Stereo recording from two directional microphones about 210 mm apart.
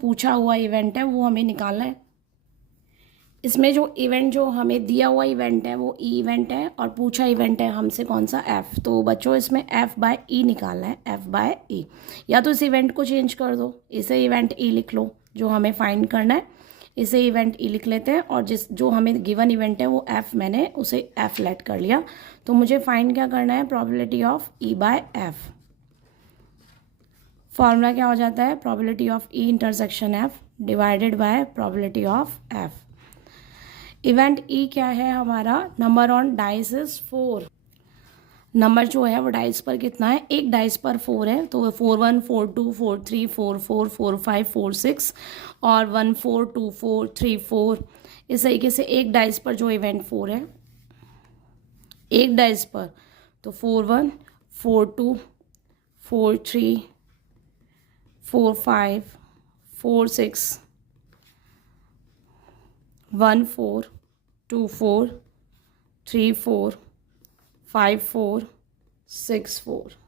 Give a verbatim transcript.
पूछा हुआ इवेंट है वो हमें निकालना है। इसमें जो इवेंट जो हमें दिया हुआ इवेंट है वो ई इवेंट है और पूछा इवेंट है हमसे कौन सा एफ। तो बच्चों इसमें एफ बाय ई निकालना है, एफ बाय ई। या तो इस इवेंट को चेंज कर दो, इसे इवेंट ई लिख लो जो हमें फाइंड करना है, इसे इवेंट ई लिख लेते हैं और जिस जो हमें गिवन इवेंट है वो एफ, मैंने उसे एफ लेट कर लिया। तो मुझे फाइंड क्या करना है, probability of E bye F. Formula क्या हो जाता है, probability of E intersection F divided by probability of F. Event E क्या है हमारा, number on dice is four. Number जो है वो डाइस पर कितना है, एक डाइस पर फोर है। तो four one, four to, four three, four four, four five, four six और one four, to four, three four. इस तरीके से एक डाइस पर जो इवेंट फोर है, एक डाइस पर, तो four one, four to, four three, four five, four six, one four, to four, three four, five four, six four.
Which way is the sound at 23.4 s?
45° right (ahead or behind).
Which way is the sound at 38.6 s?
45° right (ahead or behind).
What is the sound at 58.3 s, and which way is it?
A woman's voice, 55° right (ahead or behind).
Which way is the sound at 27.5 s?
50° right (ahead or behind).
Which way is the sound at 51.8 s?
50° right (ahead or behind).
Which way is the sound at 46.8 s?
55° right (ahead or behind).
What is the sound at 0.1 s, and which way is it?
Speech, 45° right (ahead or behind).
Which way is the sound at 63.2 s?
55° right (ahead or behind).